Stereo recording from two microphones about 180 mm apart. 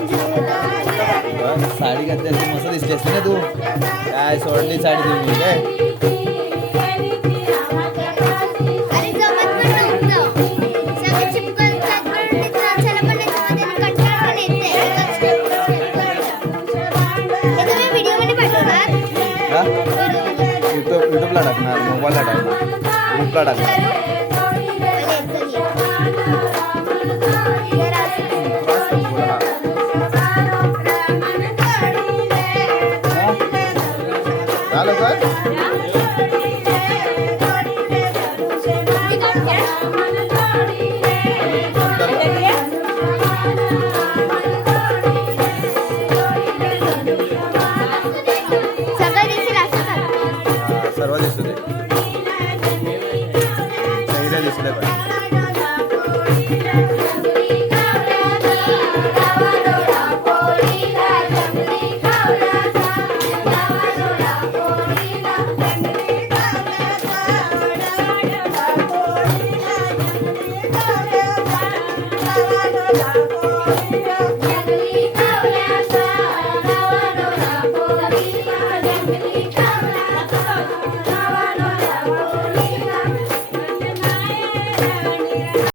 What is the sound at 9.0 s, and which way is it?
Music, 45° right (ahead or behind).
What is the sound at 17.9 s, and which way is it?
Music, 40° right (ahead or behind).